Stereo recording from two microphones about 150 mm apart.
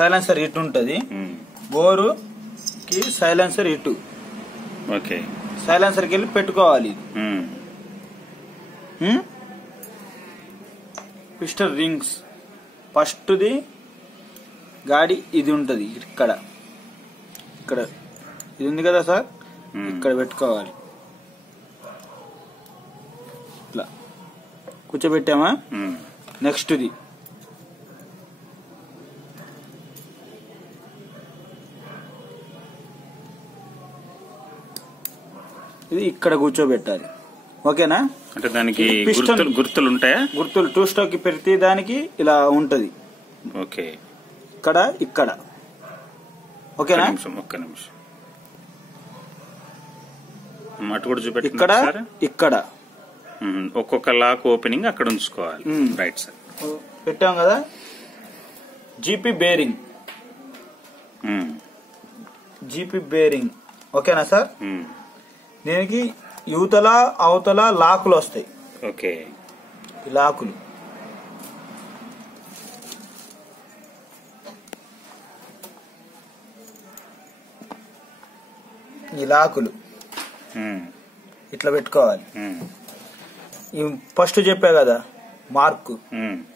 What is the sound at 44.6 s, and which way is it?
Speech, 20° left (ahead or behind).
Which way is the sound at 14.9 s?
Centre (ahead or behind).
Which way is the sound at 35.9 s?
10° left (ahead or behind).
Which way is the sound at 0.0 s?
Centre (ahead or behind).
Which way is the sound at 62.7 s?
10° left (ahead or behind).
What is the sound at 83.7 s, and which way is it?
Speech, 15° left (ahead or behind).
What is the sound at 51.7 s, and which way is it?
Speech, centre (ahead or behind).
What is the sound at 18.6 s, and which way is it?
Speech, 5° left (ahead or behind).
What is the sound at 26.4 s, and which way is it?
Speech, centre (ahead or behind).